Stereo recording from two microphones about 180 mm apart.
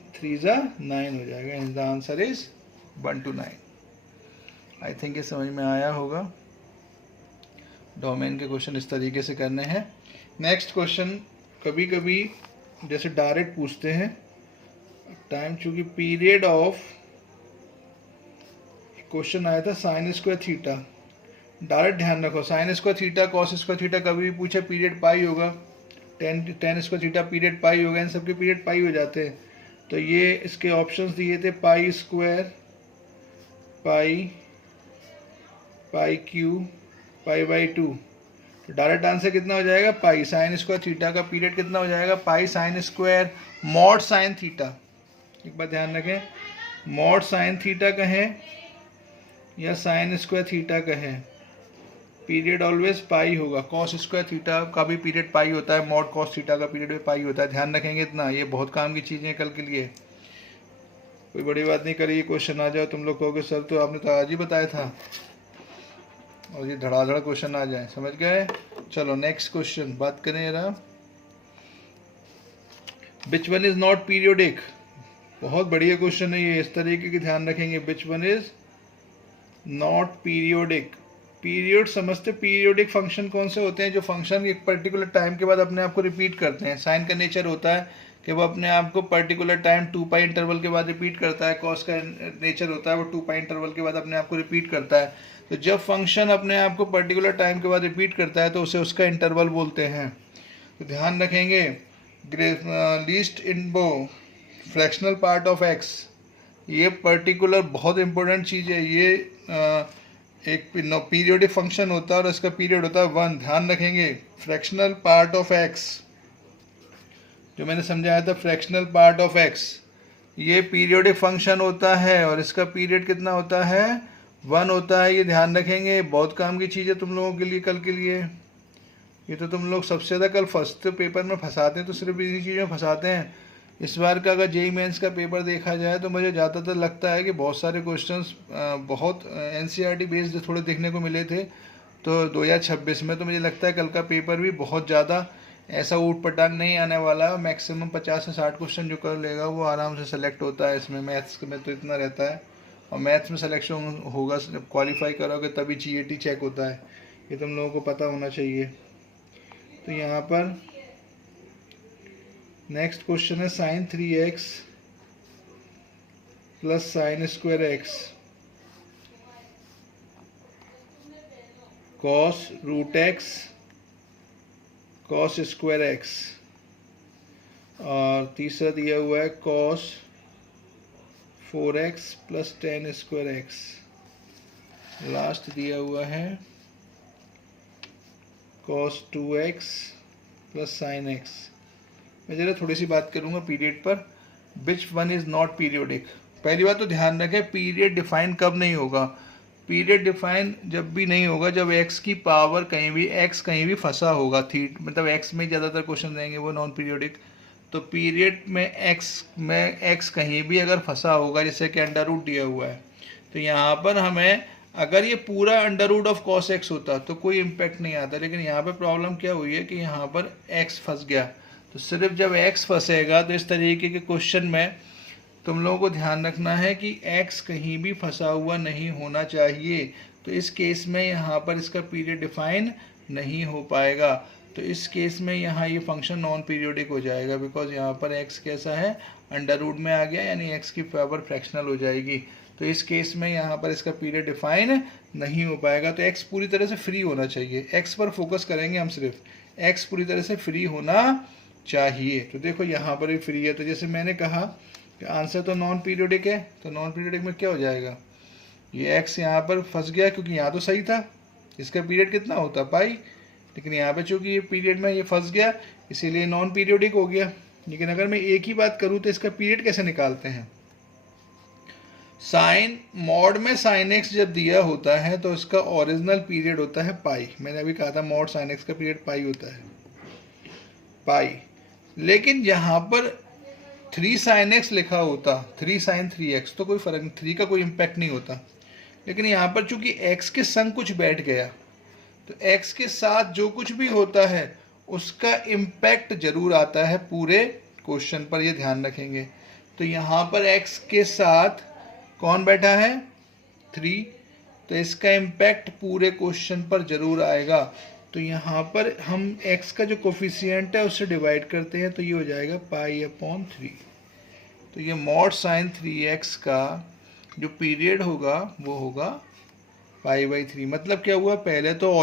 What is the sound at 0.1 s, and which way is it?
Speech, 45° left (ahead or behind).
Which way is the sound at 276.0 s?
40° left (ahead or behind).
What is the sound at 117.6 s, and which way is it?
Speech, 40° left (ahead or behind).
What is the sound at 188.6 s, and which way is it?
Speech, 50° left (ahead or behind).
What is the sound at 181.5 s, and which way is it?
Speech, 45° left (ahead or behind).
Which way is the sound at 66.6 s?
25° left (ahead or behind).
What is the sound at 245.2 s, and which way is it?
Speech, 40° left (ahead or behind).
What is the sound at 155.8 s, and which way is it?
Speech, 35° left (ahead or behind).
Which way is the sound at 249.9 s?
35° left (ahead or behind).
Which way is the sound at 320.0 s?
40° left (ahead or behind).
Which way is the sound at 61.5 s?
45° left (ahead or behind).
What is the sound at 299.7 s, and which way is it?
Speech, 35° left (ahead or behind).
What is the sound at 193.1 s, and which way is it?
A man's voice, 30° left (ahead or behind).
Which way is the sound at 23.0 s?
30° left (ahead or behind).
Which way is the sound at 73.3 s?
45° left (ahead or behind).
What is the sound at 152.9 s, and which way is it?
A man's voice, 30° left (ahead or behind).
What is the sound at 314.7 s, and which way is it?
Speech, 30° left (ahead or behind).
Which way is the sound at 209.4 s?
25° left (ahead or behind).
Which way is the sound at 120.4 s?
15° left (ahead or behind).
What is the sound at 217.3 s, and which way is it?
Speech, 25° left (ahead or behind).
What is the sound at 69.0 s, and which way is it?
Speech, 30° left (ahead or behind).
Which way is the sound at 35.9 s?
50° left (ahead or behind).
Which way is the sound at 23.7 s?
10° left (ahead or behind).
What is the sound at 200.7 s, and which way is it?
Speech, 30° left (ahead or behind).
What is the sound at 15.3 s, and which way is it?
Speech, 50° left (ahead or behind).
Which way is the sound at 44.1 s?
25° left (ahead or behind).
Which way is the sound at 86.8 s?
30° left (ahead or behind).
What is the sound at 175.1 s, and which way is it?
Speech, 50° left (ahead or behind).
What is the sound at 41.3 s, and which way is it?
Speech, 15° left (ahead or behind).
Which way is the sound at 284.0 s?
35° left (ahead or behind).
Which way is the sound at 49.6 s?
50° left (ahead or behind).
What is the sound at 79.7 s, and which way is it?
A man's voice, 45° left (ahead or behind).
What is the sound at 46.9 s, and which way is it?
A man's voice, 45° left (ahead or behind).